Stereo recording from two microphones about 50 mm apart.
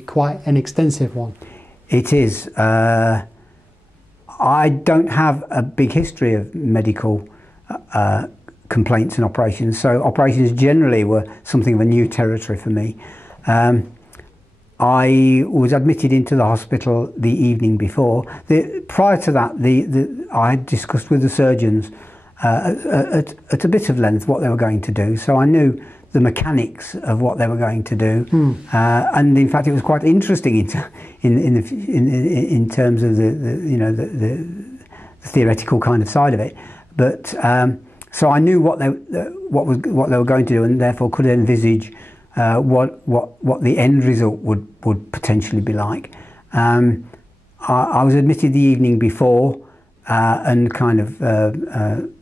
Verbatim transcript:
quite an extensive one. It is. Uh, I don't have a big history of medical uh, complaints and operations, so operations generally were something of a new territory for me. Um, I was admitted into the hospital the evening before. The, prior to that, the, the, I had discussed with the surgeons uh, at, at a bit of length what they were going to do, so I knew the mechanics of what they were going to do, hmm. uh, and in fact it was quite interesting in in in, the, in, in terms of the, the you know the, the, the theoretical kind of side of it. But um, so I knew what they what was what they were going to do, and therefore could envisage uh, what what what the end result would would potentially be like. Um, I, I was admitted the evening before, uh, and kind of uh, uh,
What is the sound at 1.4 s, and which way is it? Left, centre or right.
Speech, left.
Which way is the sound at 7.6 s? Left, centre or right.
Left.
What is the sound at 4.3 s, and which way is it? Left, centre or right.
Speech, left.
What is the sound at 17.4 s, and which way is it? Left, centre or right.
Speech, left.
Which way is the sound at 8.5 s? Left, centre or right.
Left.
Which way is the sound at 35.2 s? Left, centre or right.
Left.